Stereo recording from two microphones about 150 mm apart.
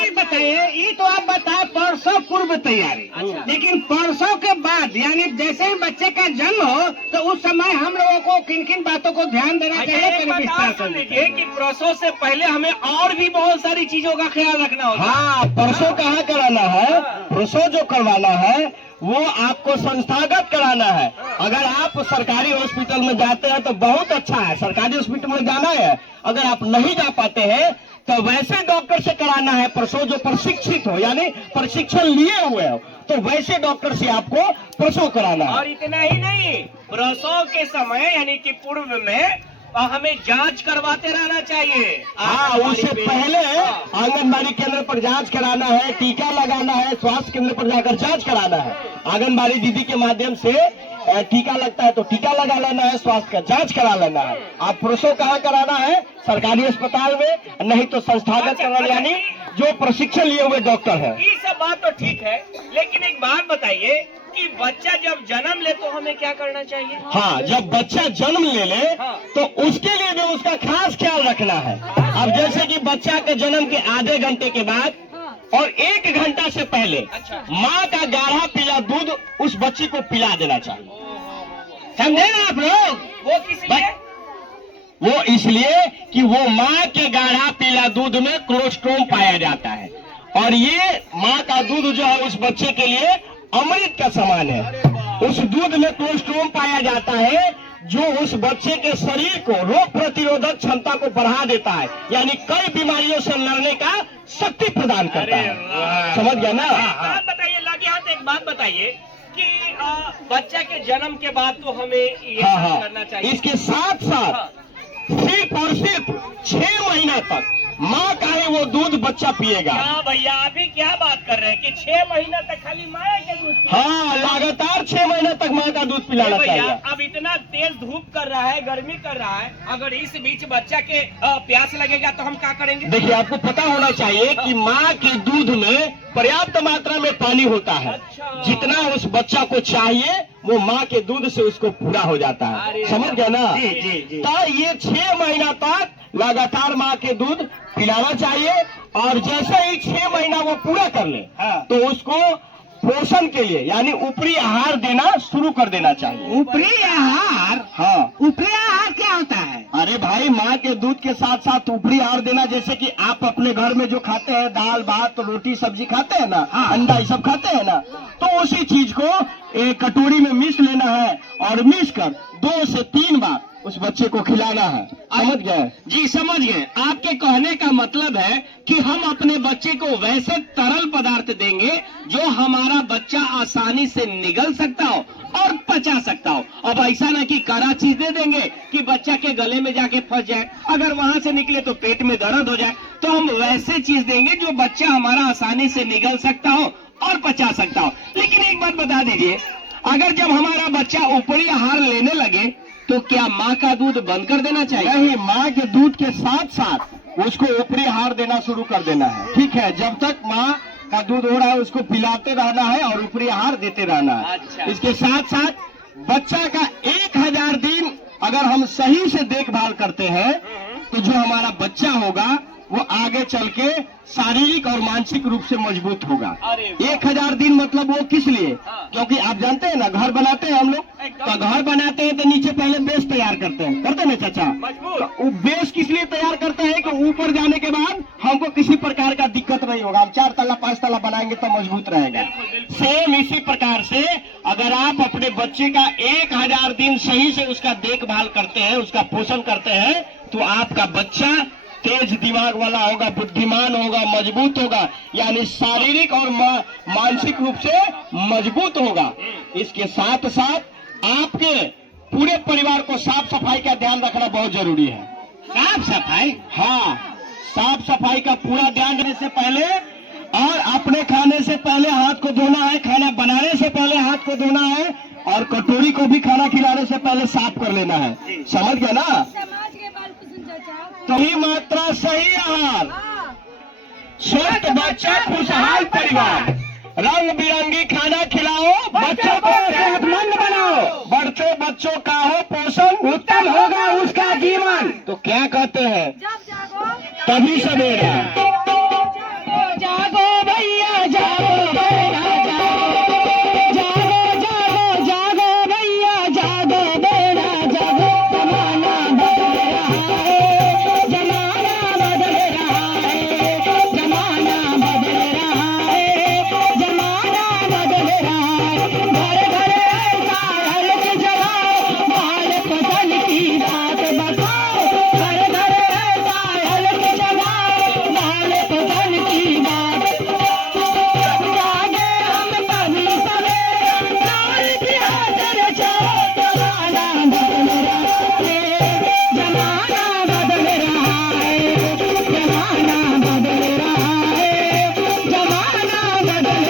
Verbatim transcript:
बताइए, ये तो आप बताए परसों पूर्व तैयारी, लेकिन परसों के बाद यानी जैसे ही बच्चे का जन्म हो तो उस समय हम लोगों को किन किन बातों को ध्यान देना चाहिए? देखिए कि प्रसव से पहले हमें और भी बहुत सारी चीजों का ख्याल रखना होगा। हाँ, प्रसव कहाँ कराना है? प्रसव जो करवाना है वो आपको संस्थागत कराना है। अगर आप सरकारी हॉस्पिटल में जाते हैं तो बहुत अच्छा है, सरकारी हॉस्पिटल में जाना है। अगर आप नहीं जा पाते हैं तो वैसे डॉक्टर से कराना है प्रसव जो प्रशिक्षित हो, यानी प्रशिक्षण लिए हुए हो, तो वैसे डॉक्टर से आपको प्रसव कराना है। और इतना ही नहीं, प्रसव के समय यानी कि पूर्व में हमें जांच करवाते रहना चाहिए। हाँ, उससे पहले आंगनबाड़ी केंद्र पर जांच कराना है, टीका लगाना है, स्वास्थ्य केंद्र पर जाकर जांच कराना है। आंगनबाड़ी दीदी के माध्यम से टीका लगता है तो टीका लगा लेना है, स्वास्थ्य का जांच करा लेना है। आप प्रसव कहाँ कराना है? सरकारी अस्पताल में, नहीं तो संस्थागत कराना, यानी जो प्रशिक्षण लिए हुए डॉक्टर है। ये सब बात तो ठीक है, लेकिन एक बात बताइए कि बच्चा जब जन्म ले तो हमें क्या करना चाहिए? हाँ, जब बच्चा जन्म ले ले हाँ। तो उसके लिए भी उसका खास ख्याल रखना है। अब जैसे कि बच्चा के जन्म के आधे घंटे के बाद और एक घंटा से पहले अच्छा। माँ का गाढ़ा पीला दूध उस बच्ची को पिला देना चाहिए। समझे ना आप लोग? वो किस लिए? वो इसलिए कि वो माँ के गाढ़ा पीला दूध में कोलेस्ट्रॉल पाया जाता है, और ये माँ का दूध जो है उस बच्चे के लिए अमृत का समान है। उस दूध में कोलेस्ट्रॉल पाया जाता है जो उस बच्चे के शरीर को रोग प्रतिरोधक क्षमता को बढ़ा देता है, यानी कई बीमारियों से लड़ने का शक्ति प्रदान करता है। समझ गया ना? आप बताइए लागे हाथ, एक बात बताइए कि आ, बच्चा के जन्म के बाद तो हमें ये हाँ, हाँ, करना चाहिए। इसके साथ साथ हाँ। सिर्फ और सिर्फ छह महीना तक माँ का है वो दूध बच्चा पिएगा। हाँ भैया, अभी क्या बात कर रहे हैं कि छह महीना तक खाली माँ का दूध? हाँ, लगातार छह महीने तक माँ का दूध पिलाना चाहिए। अब इतना तेज धूप कर रहा है, गर्मी कर रहा है, अगर इस बीच बच्चा के प्यास लगेगा तो हम क्या करेंगे? देखिए, आपको पता होना चाहिए कि माँ के दूध में पर्याप्त मात्रा में पानी होता है। अच्छा। जितना उस बच्चा को चाहिए वो माँ के दूध से उसको पूरा हो जाता है। समझ गया ना? जी जी जी। तो ये छह महीना तक लगातार माँ के दूध पिलाना चाहिए, और जैसे ही छह महीना वो पूरा कर ले हाँ। तो उसको पोषण के लिए यानी ऊपरी आहार देना शुरू कर देना चाहिए। ऊपरी आहार? हाँ। ऊपरी आहार क्या होता है? अरे भाई, माँ के दूध के साथ साथ ऊपरी आहार देना, जैसे कि आप अपने घर में जो खाते हैं, दाल भात रोटी सब्जी खाते हैं ना, हाँ। अंडा ये सब खाते हैं ना, तो उसी चीज को एक कटोरी में मिस लेना है और मिस कर दो से तीन बार उस बच्चे को खिलाना है। समझ गए? जी समझ गए। आपके कहने का मतलब है कि हम अपने बच्चे को वैसे तरल पदार्थ देंगे जो हमारा बच्चा आसानी से निगल सकता हो और पचा सकता हो। अब ऐसा ना कि कड़ा चीज दे देंगे कि बच्चा के गले में जाके फंस जाए, अगर वहां से निकले तो पेट में दर्द हो जाए। तो हम वैसे चीज देंगे जो बच्चा हमारा आसानी से निगल सकता हो और पचा सकता हो। लेकिन एक बात बता दीजिए, अगर जब हमारा बच्चा ऊपरी आहार लेने लगे तो क्या माँ का दूध बंद कर देना चाहिए? नहीं, माँ के दूध के साथ साथ उसको ऊपरी आहार देना शुरू कर देना है। ठीक है, जब तक माँ का दूध हो रहा है उसको पिलाते रहना है और ऊपरी आहार देते रहना है। अच्छा। इसके साथ साथ बच्चा का एक हजार दिन अगर हम सही से देखभाल करते हैं तो जो हमारा बच्चा होगा वो आगे चल के शारीरिक और मानसिक रूप से मजबूत होगा। एक हजार दिन मतलब वो किस लिए? हाँ। क्योंकि आप जानते हैं ना, घर बनाते हैं हम लोग, तो घर बनाते हैं तो नीचे पहले बेस तैयार करते हैं, करते ना चाचा? तो बेस किस लिए तैयार करते हैं कि ऊपर जाने के बाद हमको किसी प्रकार का दिक्कत नहीं होगा। हम चार तला पांच तला बनाएंगे तो मजबूत रहेगा। सेम इसी प्रकार से अगर आप अपने बच्चे का एक हजार दिन सही से उसका देखभाल करते हैं, उसका पोषण करते हैं, तो आपका बच्चा तेज दिमाग वाला होगा, बुद्धिमान होगा, मजबूत होगा, यानी शारीरिक और मानसिक रूप से मजबूत होगा। इसके साथ साथ आपके पूरे परिवार को साफ सफाई का ध्यान रखना बहुत जरूरी है। साफ सफाई? हाँ, साफ सफाई का पूरा ध्यान रखने से पहले और अपने खाने से पहले हाथ को धोना है, खाना बनाने से पहले हाथ को धोना है और कटोरी को भी खाना खिलाने से पहले साफ कर लेना है। समझ गए ना? सही मात्रा, सही आहार, स्वस्थ बच्चा, खुशहाल परिवार। रंग बिरंगी खाना खिलाओ, बच्चों को सेहतमंद बनाओ, बढ़ते बच्चों का हो पोषण, उत्तम होगा उसका जीवन। तो क्या कहते हैं? तभी सवेरा जागो भैया जागो, बेरा जागो, जागो जागो जागो भैया जागो, बेरा जागो। जमाना बदल रहा है, जमाना बदल रहा है, जमाना बदल रहा है, जमाना बदल रहा है। घर घर ऐसा हर्ष जगाओ, बाल फसल की बात बताओ। घर घर ऐसा हर्ष जगाओ, बाल फसल की बात। जागे हम कभी सवेरा, लाल की हाजर जाओ। जमाना बदल रहा है, जमाना बदल रहा है, जमाना बदल रहा है, जमाना बदल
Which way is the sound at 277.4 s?
20° right (ahead or behind).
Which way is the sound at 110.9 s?
15° left (ahead or behind).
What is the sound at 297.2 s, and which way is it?
Speech, 10° right (ahead or behind).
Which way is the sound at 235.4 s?
5° right (ahead or behind).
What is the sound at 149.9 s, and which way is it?
A man's voice, 15° left (ahead or behind).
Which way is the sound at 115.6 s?
15° left (ahead or behind).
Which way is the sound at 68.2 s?
15° left (ahead or behind).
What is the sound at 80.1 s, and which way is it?
Speech, 5° left (ahead or behind).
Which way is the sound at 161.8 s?
20° right (ahead or behind).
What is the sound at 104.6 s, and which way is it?
A man's voice, 10° left (ahead or behind).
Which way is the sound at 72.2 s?
15° left (ahead or behind).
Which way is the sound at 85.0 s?
5° right (ahead or behind).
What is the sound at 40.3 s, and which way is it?
Speech, 20° left (ahead or behind).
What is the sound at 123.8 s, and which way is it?
A man's voice, 15° left (ahead or behind).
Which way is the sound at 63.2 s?
5° left (ahead or behind).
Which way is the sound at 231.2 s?
20° right (ahead or behind).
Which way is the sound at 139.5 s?
15° left (ahead or behind).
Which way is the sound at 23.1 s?
20° left (ahead or behind).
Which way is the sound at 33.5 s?
30° left (ahead or behind).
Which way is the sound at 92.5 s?
5° left (ahead or behind).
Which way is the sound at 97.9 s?
15° left (ahead or behind).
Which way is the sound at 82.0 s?
Centre (ahead or behind).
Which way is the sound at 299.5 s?
10° right (ahead or behind).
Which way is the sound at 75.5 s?
10° left (ahead or behind).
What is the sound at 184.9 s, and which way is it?
A man's voice, 25° right (ahead or behind).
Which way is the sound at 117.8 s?
20° left (ahead or behind).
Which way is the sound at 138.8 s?
15° left (ahead or behind).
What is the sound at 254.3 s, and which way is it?
A man's voice, 20° right (ahead or behind).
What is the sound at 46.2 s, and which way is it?
A man's voice, 20° left (ahead or behind).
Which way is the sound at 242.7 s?
20° right (ahead or behind).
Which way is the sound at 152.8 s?
15° left (ahead or behind).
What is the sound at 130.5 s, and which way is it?
Speech, 30° left (ahead or behind).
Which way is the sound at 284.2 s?
10° right (ahead or behind).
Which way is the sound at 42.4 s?
20° left (ahead or behind).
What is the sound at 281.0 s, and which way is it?
Speech, 15° right (ahead or behind).